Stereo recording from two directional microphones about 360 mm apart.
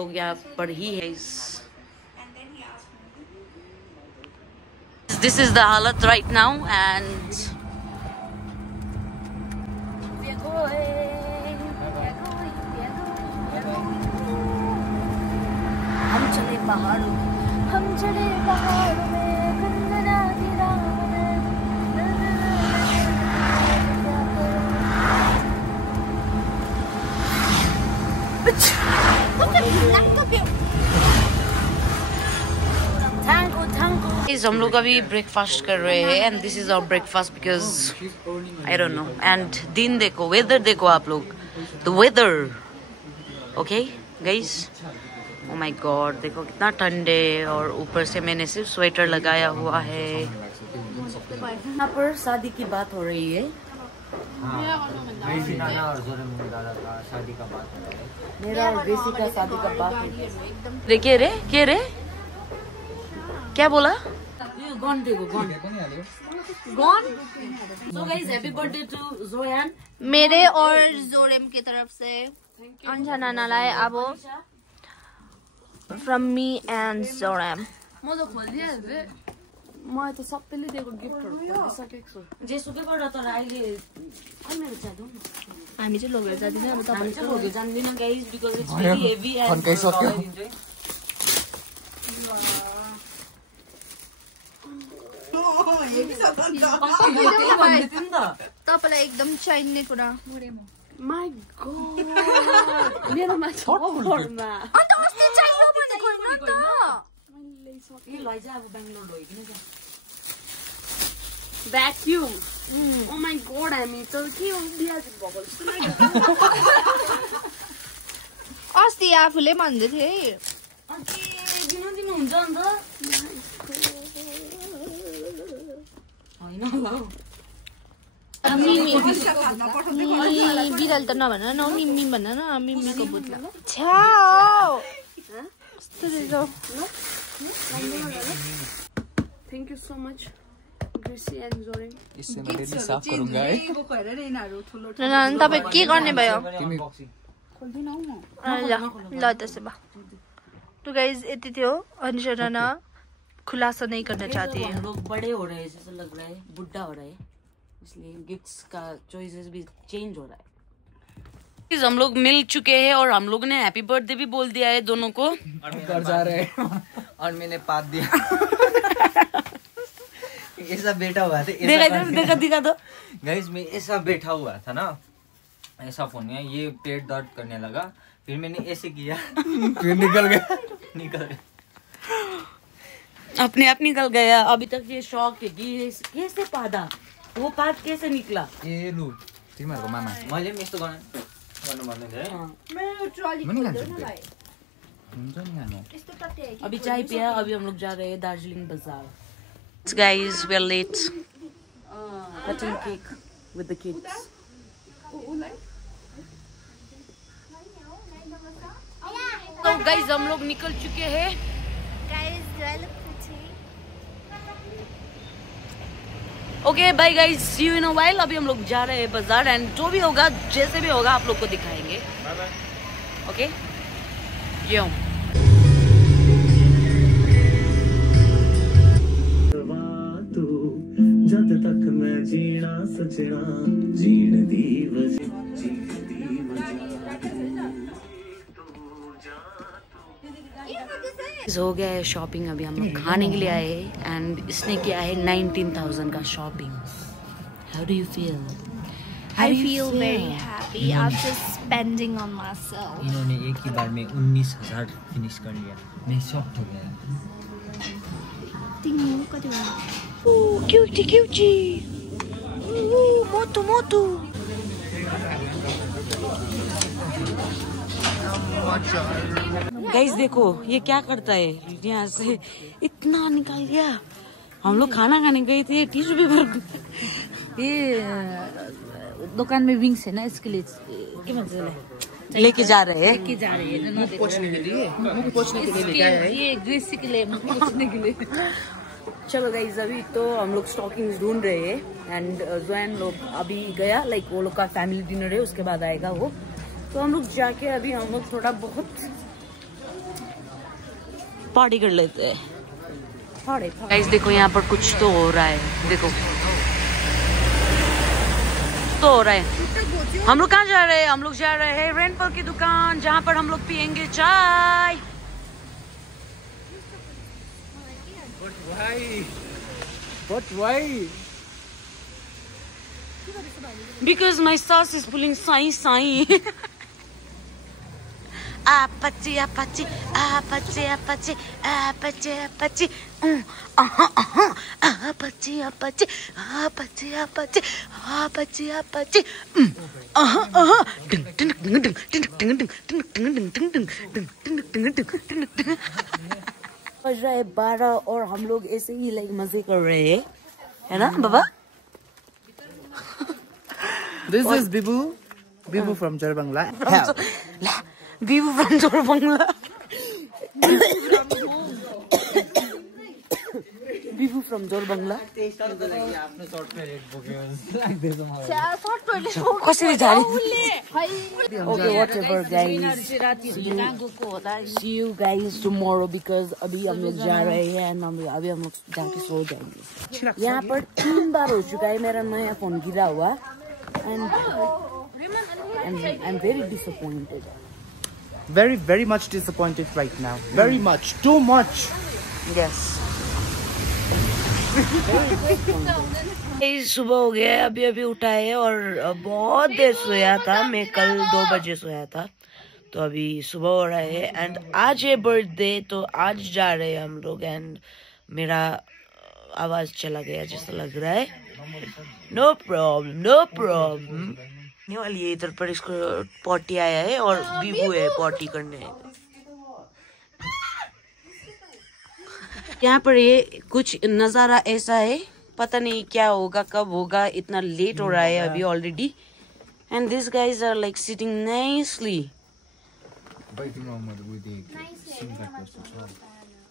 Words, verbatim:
हो गया पढ़ी है। This is the halat right now and we are going, we are going, we are going, we are going. हम चले पहाड़ों में, हम चले पहाड़ों में, गंगना की राह में, हम लोग अभी ब्रेकफास्ट कर रहे हैं and this is our breakfast because I don't know. And दिन देखो, वेदर देखो आप लोग, the weather. Okay guys, oh my God, देखो कितना ठंडे, और ऊपर से मैंने सिर्फ स्वेटर लगाया हुआ है। यहाँ पर शादी की बात हो रही है। मेरा और बेसी का शादी का बात है। देखिए रे, क्या रे, क्या बोला? गॉन देखो, gone gone. So guys, happy birthday to जोयान, मेरे और जोरेम की तरफ से। अंजना नालाय आबो फ्रॉम मी एन्ड जोरेम। म त खोलिहाल्छु, म त सबैले दिएको गिफ्टहरु खोलिसकेको छु। जेसुकैबाट तर अहिले अन्य जादौ हामी चाहिँ लगेर जादिन। अब तपाईहरु चाहिँ लगेर जान्दिन guys, because it's very heavy end फन्काइसक्यो। तपाईलाई एकदम चाहिने कुरा। माय गॉड, मेरोमा छ घरमा। अन्त अस्ति चाहियो भनेको हैन त। मैले सके लैजा, अब बेंगलोर लगिकिन जा। भ्याक्युम। ओ माय गॉड, हामी त के हो बिहाज भएको जस्तो लाग्यो। अस्ति आफुले भन्दै थिए। अनि दिनु दिनु हुन्छ अन्त बिराल त नभन न, मिम्मी भन न, मिम्मीको बुझ्ला छ्याउ। Thank you so much Gracy end जोरेम। इससे मैं डेली साफ करूंगा है। न तपाई के गर्ने भयो? खोल्दिन हौ म। ल ल त्यसो भए तो गाइस यति थियो। अनिशा ना खुलासा नहीं करना चाहती है। हम लोग बड़े हो रहे हैं, जैसा लग रहा है बुढ़ा हो रहा है, इसलिए गिफ्ट्स का चॉइसेस भी चेंज हो रहा है। हम लोग मिल चुके हैं और हम लोग ने हैप्पी बर्थडे भी बोल दिया है दोनों को। घर जा रहे हैं और मैंने पात दिया। ऐसा बैठा हुआ था, देखा देखा दिखा दो गाइस, मैं ऐसा बैठा हुआ था ना, ऐसा फोन में ये पेट दर्द करने लगा, फिर मैंने ऐसे किया फिर निकल गया निकल गया अपने आप निकल गया। अभी तक ये शौक है कि कैसे पादा, वो पाद कैसे निकला। ए लु तिमीहरुको मामा मैले पनि यस्तो गर्न गर्नु भन्दै थिए। मेरो ट्रली खोल्दैन भाइ, हुन्छ नि खानु। यस्तो कति है। अभी चाय पिया, अभी हम लोग जा रहे हैं दार्जिलिंग बाजार। Guys we are late. Cutting cake with the kids. तो गाइस हम लोग निकल चुके हैं। Guys okay bye guys, C you in a while. अभी हम लोग जा रहे हैं बाजार एंड जो भी होगा जैसे भी होगा आप लोग को दिखाएंगे। Bye bye. ओके यो जब तक मैं जीना सचना जीण दी वजह जीण दी वजह। हो गया है शॉपिंग, अभी हम लोग खाने के लिए आए हैं एंड इसने किया है नाइनटीन थाउजेंड का shopping. How do you feel? I feel very happy after spending on myself. इन्होंने एक ही बार में उन्नीस हजार फिनिश कर लिया। मैं शॉक्ड हो गया। टिंग कति हो? ओह क्यूटी क्यूटी। ओह मोटू मोटू। गाइस देखो ये क्या करता है, यहाँ से इतना निकाल दिया। हम लोग खाना खाने गए थे, टिश्यू पेपर ये दुकान में विंग्स है ना, इसके लिए क्या मतलब है लेके जा रहे हैं लेके जा रहे हैं मुंह पोंछने के लिए मुंह पोंछने के लिए लेके आए हैं, ये ग्रीसी के लिए मुंह पोंछने के लिए। चलो गाइस अभी तो हम लोग स्टॉकिंग्स ढूंढ रहे हैं एंड जोएन लोग अभी गया, लाइक वो लोग का फैमिली डिनर है, उसके बाद आएगा वो। तो हम लोग जाके अभी हम लोग थोड़ा बहुत पार्टी कर लेते हैं। गाइस देखो यहाँ पर कुछ तो हो रहा है, देखो तो हो रहा है। हम लोग कहाँ जा रहे हैं? हम लोग जा रहे हैं रेनफॉल की दुकान, जहाँ पर हम लोग पियेंगे चाय। But why? But why? Because my sauce is pulling sai sai. Apache apache apache apache apache apache apache apache apache apache apache apache aha aha ding ding ding ding ding ding ding ding ding ding ding ding ding। बज रहा है बारह और हम लोग ऐसे ही like मजे कर रहे हैं, है ना बाबा? This is Bibu, Bibu from Jorbangla. Bibu from Jorbangla. Bibu from Jorbangla. कसरी झारी? Okay, whatever guys. See you guys tomorrow because अभी हम लोग जा रहे हैं and अभी हम लोग जाके सो जाएंगे। यहाँ पर तीन बार हो चुका है मेरा नया फोन गिरा हुआ and and I'm very disappointed. Very very much disappointed right now. Very much, too much. Yes. सुबह हो गया है, अभी अभी उठा है और बहुत देर सोया था मैं, कल दो बजे सोया था, तो अभी सुबह हो रहा है एंड आज है बर्थडे, तो आज जा रहे हैं हम लोग एंड मेरा आवाज चला गया जैसा लग रहा है। No problem no problem. नहीं वाली है, इधर पर इसको पॉटी आया है और बीबू है पॉटी करने। यहाँ पर ये कुछ नजारा ऐसा है, पता नहीं क्या होगा कब होगा, इतना लेट हो रहा है अभी already and this guys are like sitting nicely.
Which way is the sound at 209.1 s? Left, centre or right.
Centre.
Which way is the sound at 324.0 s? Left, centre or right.
Centre.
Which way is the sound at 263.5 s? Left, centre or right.
Centre.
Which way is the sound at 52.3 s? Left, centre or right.
Centre.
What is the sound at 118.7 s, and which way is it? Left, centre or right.
Speech, centre.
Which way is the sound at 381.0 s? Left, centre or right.
Right.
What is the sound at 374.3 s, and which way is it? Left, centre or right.
Speech, centre.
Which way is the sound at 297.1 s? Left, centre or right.
Centre.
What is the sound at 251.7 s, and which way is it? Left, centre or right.
A woman's voice, centre.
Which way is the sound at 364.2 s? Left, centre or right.
Centre.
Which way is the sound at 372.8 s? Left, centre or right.
Left.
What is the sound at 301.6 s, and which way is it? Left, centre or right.
Speech, centre.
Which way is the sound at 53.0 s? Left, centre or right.
Centre.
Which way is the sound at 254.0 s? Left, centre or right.
Centre.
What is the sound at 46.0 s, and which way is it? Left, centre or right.
Speech, centre.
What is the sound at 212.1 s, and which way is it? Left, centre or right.
Vehicle, centre.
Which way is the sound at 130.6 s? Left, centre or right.
Centre.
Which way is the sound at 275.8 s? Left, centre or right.
Centre.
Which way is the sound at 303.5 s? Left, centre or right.
Centre.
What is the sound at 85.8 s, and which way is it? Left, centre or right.
A man's voice, left.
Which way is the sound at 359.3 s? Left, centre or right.
Centre.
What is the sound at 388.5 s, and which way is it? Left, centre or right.
Speech, centre.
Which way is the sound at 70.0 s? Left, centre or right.
Centre.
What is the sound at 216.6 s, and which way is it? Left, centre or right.
A woman's voice, centre.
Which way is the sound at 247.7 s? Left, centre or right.
Right.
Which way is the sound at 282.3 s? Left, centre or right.
Centre.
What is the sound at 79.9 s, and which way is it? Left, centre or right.
Speech, centre.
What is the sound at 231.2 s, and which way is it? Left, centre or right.
Music, centre.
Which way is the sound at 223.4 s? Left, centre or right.
Centre.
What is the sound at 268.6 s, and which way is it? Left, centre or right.
A woman's voice, centre.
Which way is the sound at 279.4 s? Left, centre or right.
Centre.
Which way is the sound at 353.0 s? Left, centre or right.
Centre.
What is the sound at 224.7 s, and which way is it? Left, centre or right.
A woman's voice, centre.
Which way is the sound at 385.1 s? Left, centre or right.
Right.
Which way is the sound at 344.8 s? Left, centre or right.
Centre.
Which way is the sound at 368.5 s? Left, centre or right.
Centre.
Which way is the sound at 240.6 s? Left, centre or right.
Centre.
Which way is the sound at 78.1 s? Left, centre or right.
Left.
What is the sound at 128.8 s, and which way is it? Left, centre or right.
Speech, right.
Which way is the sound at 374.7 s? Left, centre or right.
Centre.